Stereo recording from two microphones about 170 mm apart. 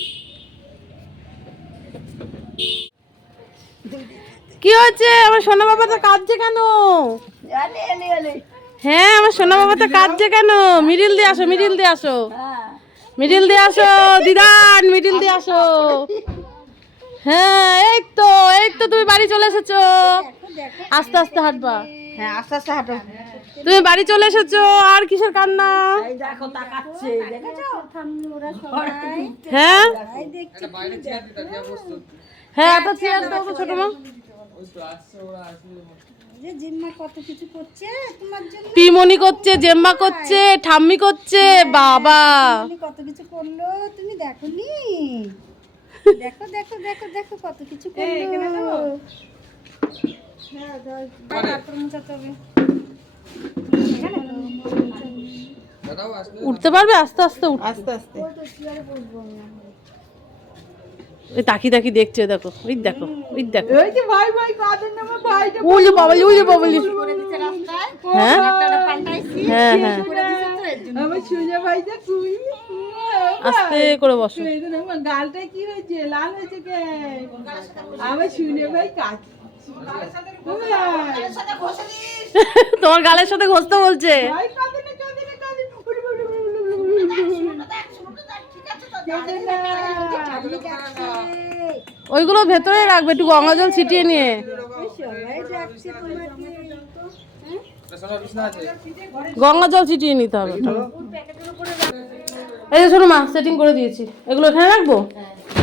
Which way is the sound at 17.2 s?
10° left (ahead or behind).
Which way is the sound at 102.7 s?
5° left (ahead or behind).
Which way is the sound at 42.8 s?
15° right (ahead or behind).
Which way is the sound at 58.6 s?
70° left (ahead or behind).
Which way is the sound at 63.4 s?
10° left (ahead or behind).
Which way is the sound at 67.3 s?
Centre (ahead or behind).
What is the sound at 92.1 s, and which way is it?
A man's voice, 10° left (ahead or behind).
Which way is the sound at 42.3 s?
5° left (ahead or behind).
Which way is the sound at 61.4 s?
5° left (ahead or behind).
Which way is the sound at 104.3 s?
20° left (ahead or behind).